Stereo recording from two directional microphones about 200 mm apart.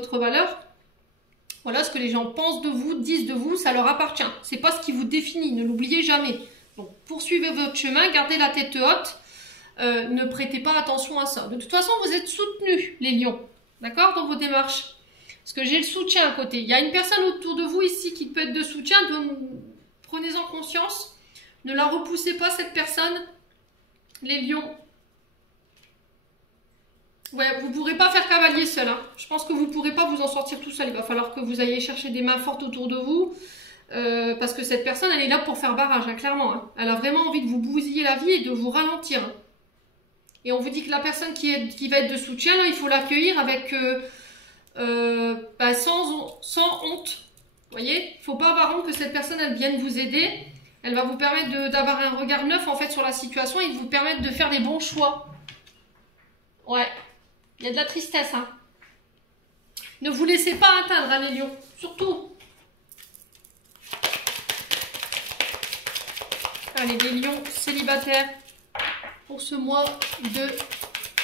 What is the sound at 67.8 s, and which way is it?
Speech, 55° right (ahead or behind).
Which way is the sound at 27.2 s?
60° right (ahead or behind).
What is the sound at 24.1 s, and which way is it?
A woman's voice, 60° right (ahead or behind).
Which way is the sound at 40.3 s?
55° right (ahead or behind).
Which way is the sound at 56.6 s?
50° right (ahead or behind).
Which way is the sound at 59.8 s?
55° right (ahead or behind).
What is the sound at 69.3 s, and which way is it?
Speech, 60° right (ahead or behind).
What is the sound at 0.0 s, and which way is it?
A woman's voice, 55° right (ahead or behind).